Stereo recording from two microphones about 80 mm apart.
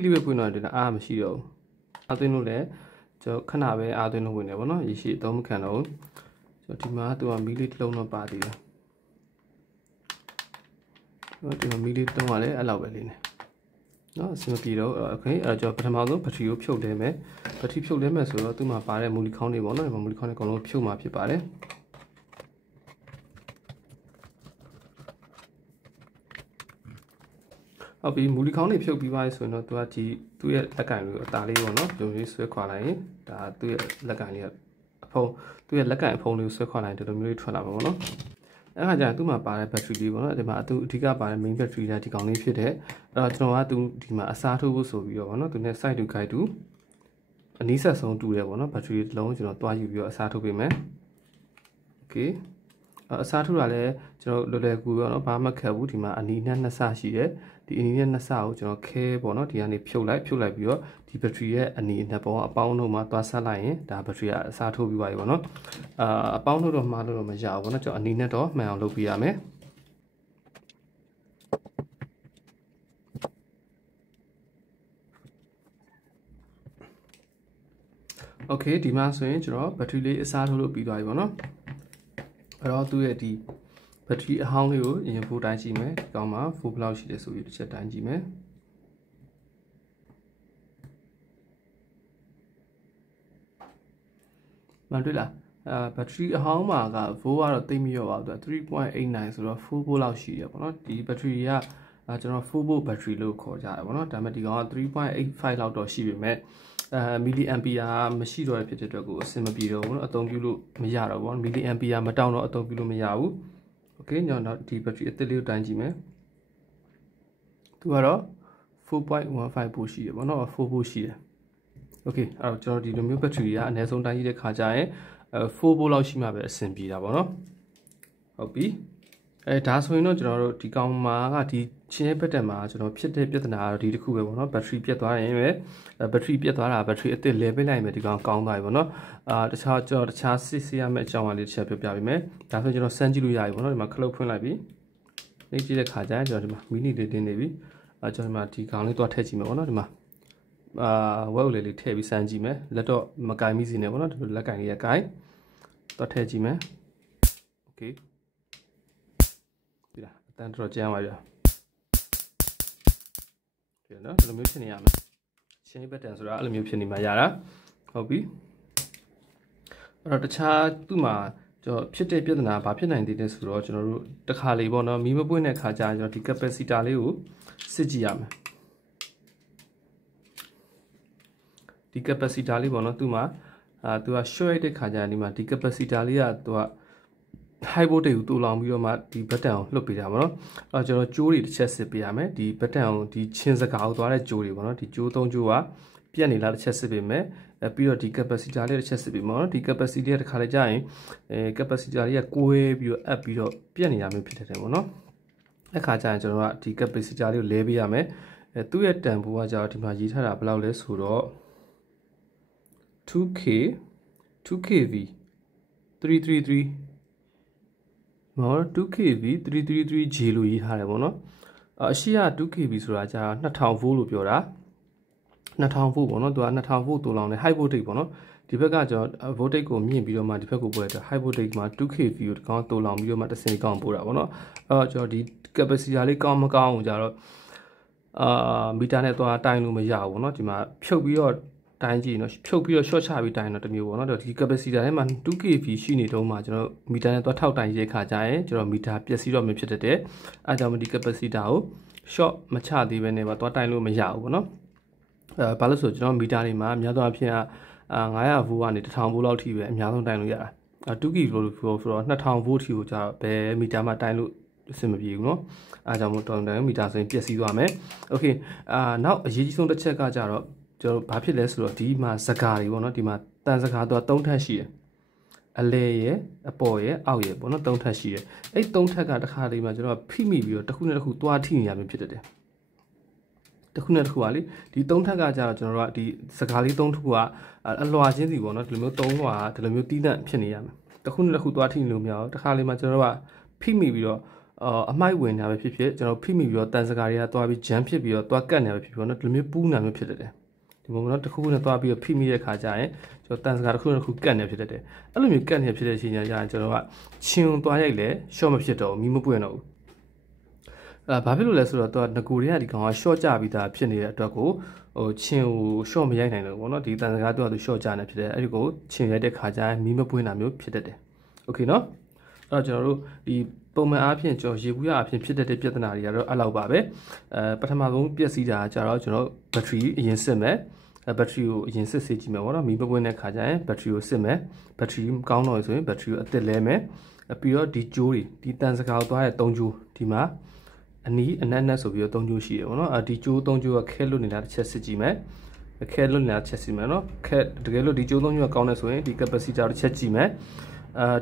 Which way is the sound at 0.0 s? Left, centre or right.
Right.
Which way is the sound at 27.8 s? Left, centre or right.
Right.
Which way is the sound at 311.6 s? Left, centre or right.
Right.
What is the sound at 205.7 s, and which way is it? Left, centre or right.
Speech, right.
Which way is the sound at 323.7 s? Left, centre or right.
Right.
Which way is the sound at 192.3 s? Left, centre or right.
Right.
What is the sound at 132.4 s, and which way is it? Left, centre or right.
Speech, right.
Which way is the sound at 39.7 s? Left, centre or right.
Centre.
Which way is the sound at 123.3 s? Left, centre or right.
Centre.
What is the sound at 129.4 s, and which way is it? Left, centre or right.
Speech, centre.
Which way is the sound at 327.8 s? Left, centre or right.
Right.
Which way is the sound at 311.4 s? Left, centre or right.
Right.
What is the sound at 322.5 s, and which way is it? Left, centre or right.
Speech, right.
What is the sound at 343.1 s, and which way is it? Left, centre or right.
Speech, right.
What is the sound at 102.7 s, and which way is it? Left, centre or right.
Speech, right.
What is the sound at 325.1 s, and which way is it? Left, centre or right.
Speech, right.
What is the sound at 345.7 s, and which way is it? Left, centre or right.
Speech, right.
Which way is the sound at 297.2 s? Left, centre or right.
Right.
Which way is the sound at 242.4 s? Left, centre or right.
Centre.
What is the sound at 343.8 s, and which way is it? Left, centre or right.
Speech, right.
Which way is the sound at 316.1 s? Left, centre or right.
Right.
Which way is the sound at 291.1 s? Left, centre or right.
Right.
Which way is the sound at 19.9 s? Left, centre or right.
Right.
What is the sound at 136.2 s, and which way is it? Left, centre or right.
Speech, centre.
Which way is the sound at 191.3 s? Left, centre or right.
Right.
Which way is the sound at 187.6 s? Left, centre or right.
Right.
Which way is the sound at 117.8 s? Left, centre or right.
Right.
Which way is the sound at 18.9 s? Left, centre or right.
Right.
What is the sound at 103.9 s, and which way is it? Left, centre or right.
Speech, right.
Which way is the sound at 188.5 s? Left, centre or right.
Right.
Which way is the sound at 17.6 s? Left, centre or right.
Right.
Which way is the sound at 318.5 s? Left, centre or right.
Right.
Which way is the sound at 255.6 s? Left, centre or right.
Right.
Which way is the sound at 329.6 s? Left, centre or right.
Right.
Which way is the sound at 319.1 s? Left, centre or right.
Right.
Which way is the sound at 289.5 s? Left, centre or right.
Right.